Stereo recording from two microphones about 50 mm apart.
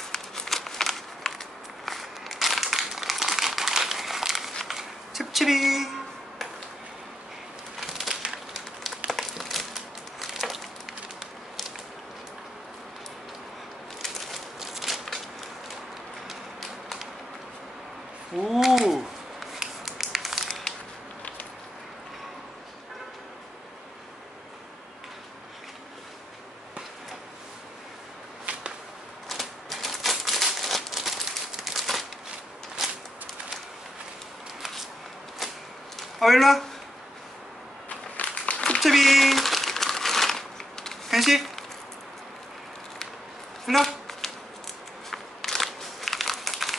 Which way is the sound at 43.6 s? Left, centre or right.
Centre.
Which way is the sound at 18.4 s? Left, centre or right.
Centre.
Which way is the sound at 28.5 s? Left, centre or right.
Right.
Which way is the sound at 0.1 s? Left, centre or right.
Centre.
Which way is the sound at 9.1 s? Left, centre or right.
Centre.